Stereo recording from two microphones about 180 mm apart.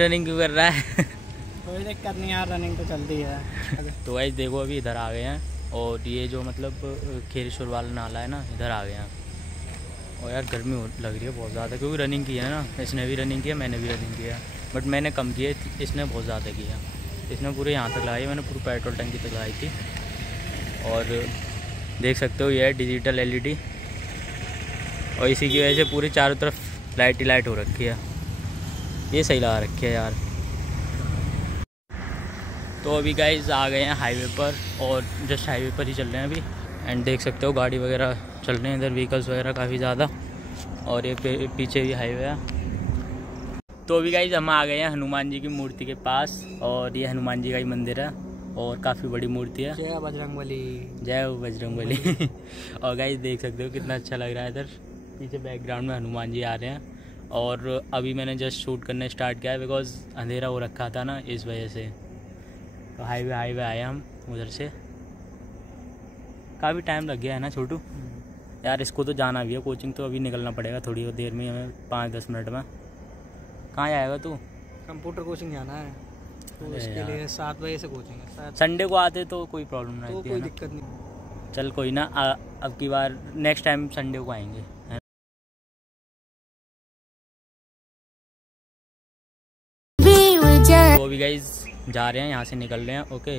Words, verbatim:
Running क्यों कर रहा है? कोई दिक्कत नहीं यार, रनिंग तो चलती है। तो गाइस देखो अभी इधर आ गए हैं और ये जो मतलब खेरेश्वर वाला नाला है ना, इधर आ गए हैं। और यार गर्मी लग रही है बहुत ज़्यादा, क्योंकि रनिंग की है ना, इसने भी रनिंग किया, मैंने भी रनिंग किया, बट मैंने कम किया, इसने बहुत ज़्यादा किया। इसने पूरे यहाँ तक लगाई, मैंने पूरी पेट्रोल टंकी तक लगाई थी। और देख सकते हो ये है डिजिटल एलईडी, और इसी की वजह से पूरी चारों तरफ लाइट ही लाइट हो रखी है। ये सही लगा रखी है यार। तो अभी गाइस आ गए हैं हाईवे पर, और जस्ट हाईवे पर ही चल रहे हैं अभी। एंड देख सकते हो गाड़ी वगैरह चल रहे हैं इधर, व्हीकल्स वगैरह काफ़ी ज़्यादा, और ये पीछे भी हाईवे है। तो अभी गाइस हम आ गए हैं हनुमान जी की मूर्ति के पास, और ये हनुमान जी का ही मंदिर है और काफ़ी बड़ी मूर्ति है। जय बजरंगबली, जय बजरंगबली। और गाइस देख सकते हो कितना अच्छा लग रहा है। इधर पीछे बैकग्राउंड में हनुमान जी आ रहे हैं, और अभी मैंने जस्ट शूट करने स्टार्ट किया है बिकॉज अंधेरा हो रखा था ना, इस वजह से। तो हाईवे हाईवे आए हम उधर से, काफ़ी टाइम लग गया है ना छोटू यार। इसको तो जाना भी है कोचिंग, तो अभी निकलना पड़ेगा थोड़ी देर में, हमें पाँच दस मिनट में। कहाँ जाएगा तू? कंप्यूटर कोचिंग जाना है, तो इसके लिए सात बजे से कोचिंग है। संडे को आते तो कोई प्रॉब्लम नहीं, तो कोई दिक्कत नहीं। चल कोई ना, अब की बार नेक्स्ट टाइम संडे को आएंगे। तो अभी गाइस जा रहे हैं, यहाँ से निकल रहे हैं। ओके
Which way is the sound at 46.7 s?
15° left (ahead or behind).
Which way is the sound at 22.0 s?
5° left (ahead or behind).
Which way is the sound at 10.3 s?
Centre (ahead or behind).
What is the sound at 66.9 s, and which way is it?
Speech, 5° right (ahead or behind).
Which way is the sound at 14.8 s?
Centre (ahead or behind).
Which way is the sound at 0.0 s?
5° left (ahead or behind).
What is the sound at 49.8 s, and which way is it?
Speech, 25° right (ahead or behind).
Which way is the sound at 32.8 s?
Centre (ahead or behind).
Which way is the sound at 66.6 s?
10° left (ahead or behind).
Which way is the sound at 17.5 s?
Centre (ahead or behind).